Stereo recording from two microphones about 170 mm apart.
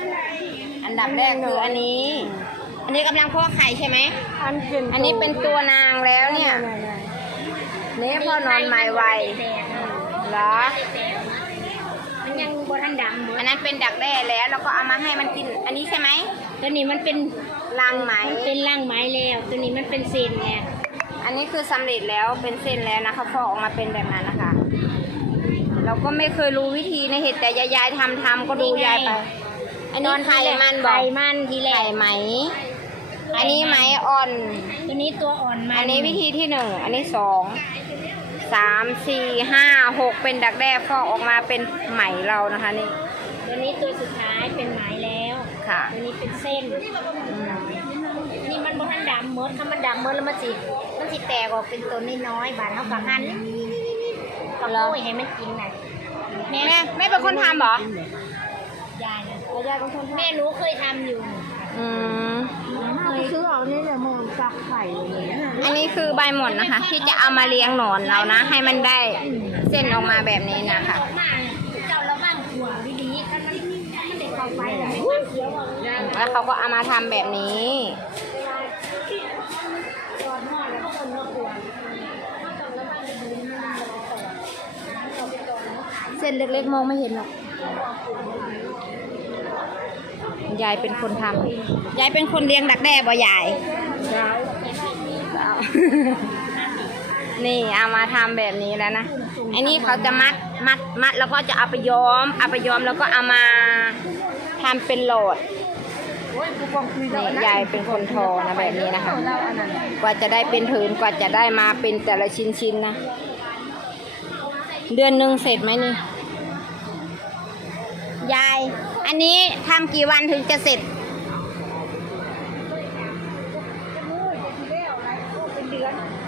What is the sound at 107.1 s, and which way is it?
A woman's voice, 15° left (ahead or behind).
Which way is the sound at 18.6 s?
40° right (ahead or behind).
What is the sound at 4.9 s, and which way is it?
Speech, 25° left (ahead or behind).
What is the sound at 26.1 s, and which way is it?
A woman's voice, 15° left (ahead or behind).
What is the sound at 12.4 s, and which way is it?
A woman's voice, 60° right (ahead or behind).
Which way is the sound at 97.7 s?
5° right (ahead or behind).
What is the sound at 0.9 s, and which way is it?
A woman's voice, 25° left (ahead or behind).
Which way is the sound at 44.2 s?
45° right (ahead or behind).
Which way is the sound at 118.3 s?
20° right (ahead or behind).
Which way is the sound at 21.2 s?
20° left (ahead or behind).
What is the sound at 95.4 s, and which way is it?
Music, 65° left (ahead or behind).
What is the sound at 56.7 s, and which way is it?
A woman's voice, 20° left (ahead or behind).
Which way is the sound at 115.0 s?
35° left (ahead or behind).